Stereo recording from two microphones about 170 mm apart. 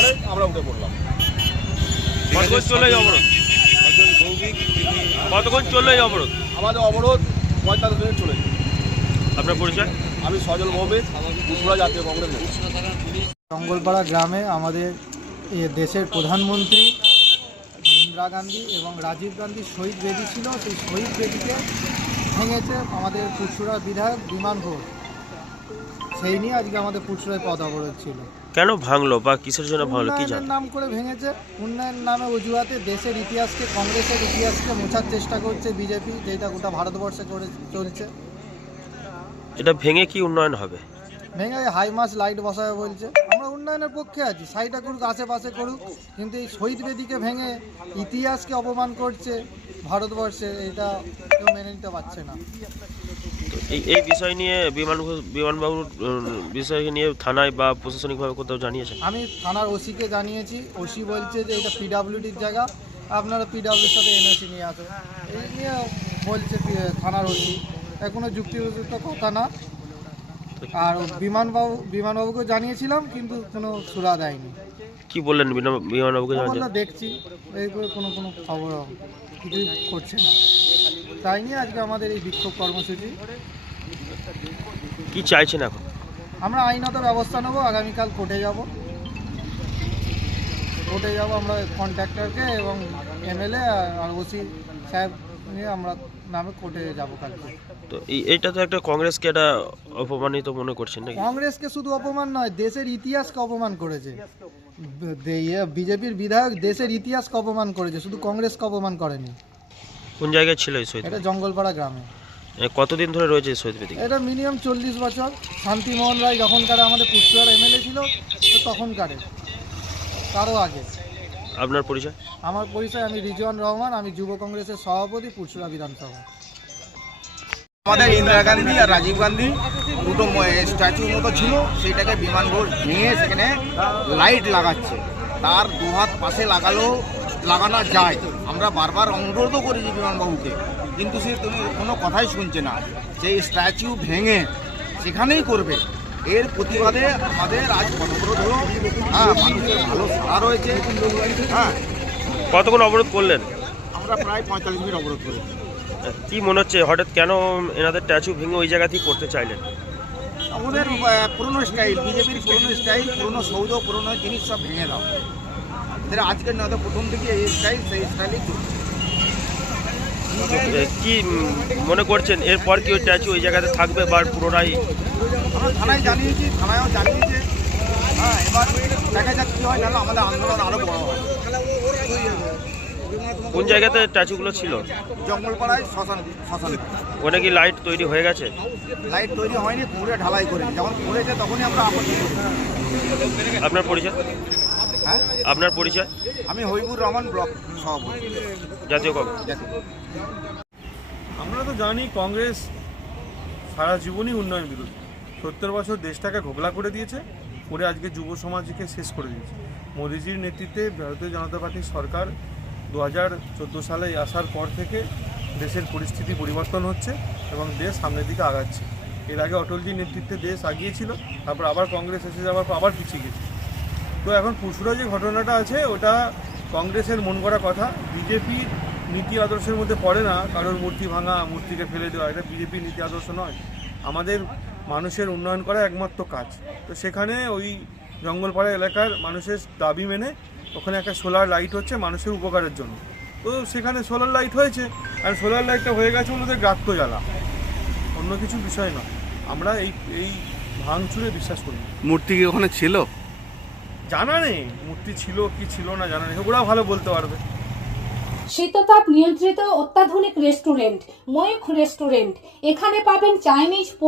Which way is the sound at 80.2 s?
50° right (ahead or behind).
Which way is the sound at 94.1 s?
40° right (ahead or behind).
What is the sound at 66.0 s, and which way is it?
Vehicle, 65° right (ahead or behind).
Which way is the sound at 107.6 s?
35° right (ahead or behind).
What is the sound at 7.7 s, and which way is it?
Speech, 35° right (ahead or behind).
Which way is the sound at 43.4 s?
25° right (ahead or behind).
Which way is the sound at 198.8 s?
5° right (ahead or behind).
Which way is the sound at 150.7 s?
75° right (ahead or behind).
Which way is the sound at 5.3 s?
Centre (ahead or behind).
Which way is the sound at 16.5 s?
40° right (ahead or behind).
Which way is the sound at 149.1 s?
15° right (ahead or behind).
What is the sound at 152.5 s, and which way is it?
Speech, 5° right (ahead or behind).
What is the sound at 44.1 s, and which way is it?
Speech, 30° right (ahead or behind).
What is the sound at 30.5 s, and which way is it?
Speech, 25° right (ahead or behind).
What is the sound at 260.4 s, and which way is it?
A woman's voice, centre (ahead or behind).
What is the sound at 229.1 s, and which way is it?
A man's voice, 20° left (ahead or behind).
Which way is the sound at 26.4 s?
35° right (ahead or behind).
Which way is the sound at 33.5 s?
45° right (ahead or behind).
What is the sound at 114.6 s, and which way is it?
Speech, 30° right (ahead or behind).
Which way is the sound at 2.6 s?
10° left (ahead or behind).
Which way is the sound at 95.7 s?
35° right (ahead or behind).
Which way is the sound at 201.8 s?
20° left (ahead or behind).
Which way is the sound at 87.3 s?
35° right (ahead or behind).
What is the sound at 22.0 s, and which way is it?
Vehicle, 50° right (ahead or behind).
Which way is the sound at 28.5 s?
Centre (ahead or behind).